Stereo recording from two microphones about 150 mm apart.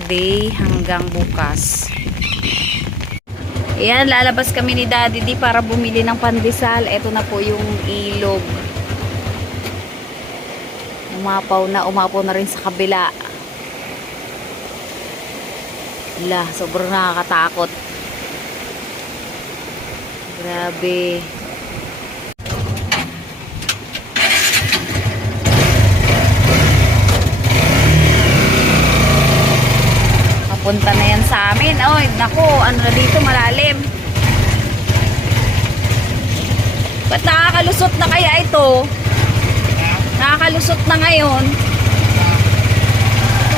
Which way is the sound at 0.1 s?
15° right (ahead or behind).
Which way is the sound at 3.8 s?
15° right (ahead or behind).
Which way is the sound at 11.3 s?
20° left (ahead or behind).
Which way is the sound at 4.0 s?
Centre (ahead or behind).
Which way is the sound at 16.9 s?
20° left (ahead or behind).